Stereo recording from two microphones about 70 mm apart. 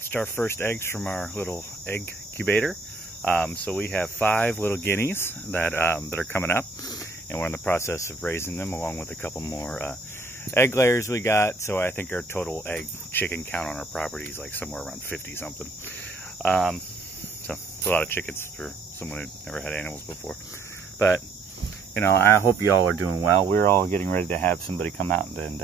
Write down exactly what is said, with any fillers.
It's our first eggs from our little egg incubator. Um, so we have five little guineas that um, that are coming up, and we're in the process of raising them along with a couple more uh, egg layers we got. So I think our total egg chicken count on our property is like somewhere around fifty something. Um, so it's a lot of chickens for someone who never had animals before. But you know, I hope you all are doing well. We're all getting ready to have somebody come out and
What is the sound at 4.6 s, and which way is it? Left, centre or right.
Speech, left.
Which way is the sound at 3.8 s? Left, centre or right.
Left.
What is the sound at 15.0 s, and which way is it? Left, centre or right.
Cricket, left.